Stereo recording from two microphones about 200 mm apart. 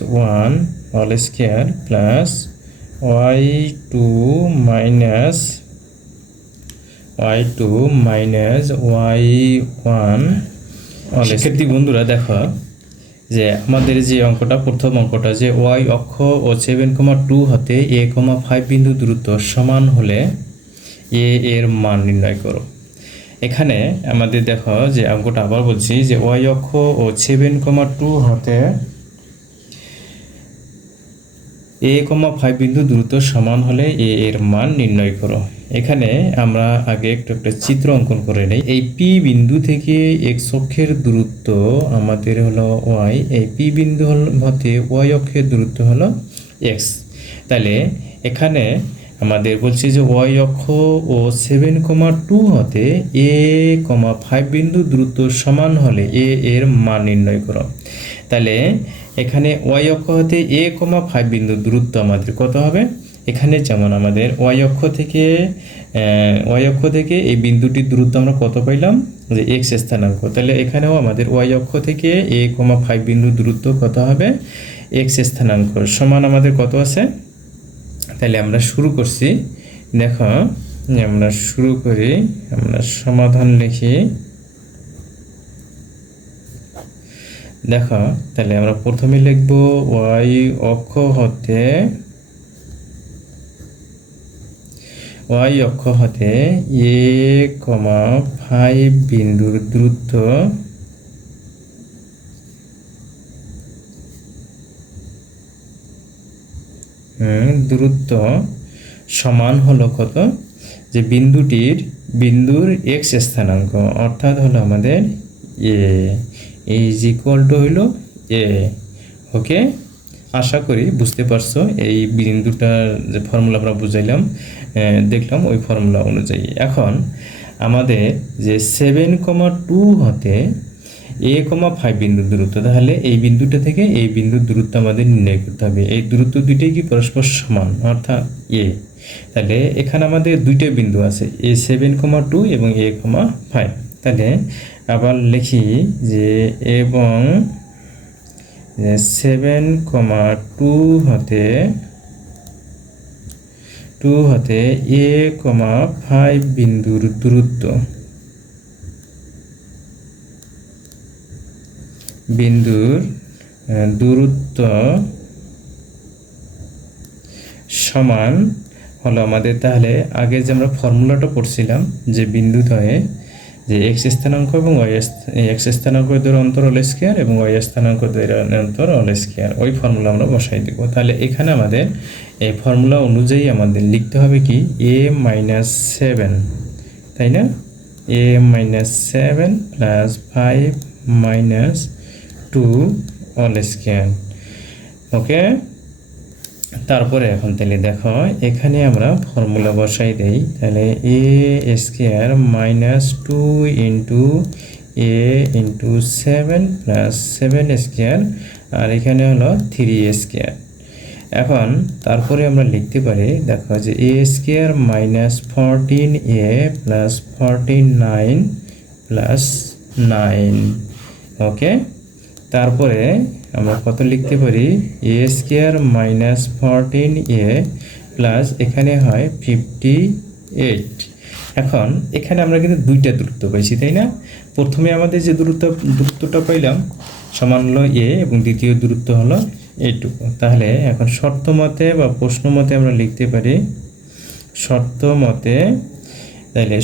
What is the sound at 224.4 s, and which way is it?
Speech, 40° right (ahead or behind).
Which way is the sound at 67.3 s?
35° right (ahead or behind).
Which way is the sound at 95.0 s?
45° right (ahead or behind).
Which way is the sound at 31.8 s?
40° right (ahead or behind).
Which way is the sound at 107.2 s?
45° right (ahead or behind).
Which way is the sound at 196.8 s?
45° right (ahead or behind).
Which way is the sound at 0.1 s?
40° right (ahead or behind).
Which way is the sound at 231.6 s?
40° right (ahead or behind).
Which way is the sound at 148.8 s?
40° right (ahead or behind).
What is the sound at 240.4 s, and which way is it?
Speech, 40° right (ahead or behind).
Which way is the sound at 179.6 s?
40° right (ahead or behind).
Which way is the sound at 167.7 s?
40° right (ahead or behind).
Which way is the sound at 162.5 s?
40° right (ahead or behind).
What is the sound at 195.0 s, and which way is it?
Speech, 45° right (ahead or behind).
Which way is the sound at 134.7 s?
40° right (ahead or behind).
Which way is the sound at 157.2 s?
40° right (ahead or behind).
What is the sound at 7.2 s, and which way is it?
Speech, 35° right (ahead or behind).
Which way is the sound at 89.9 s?
45° right (ahead or behind).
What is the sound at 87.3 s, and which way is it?
Speech, 45° right (ahead or behind).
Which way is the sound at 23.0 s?
40° right (ahead or behind).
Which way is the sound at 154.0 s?
40° right (ahead or behind).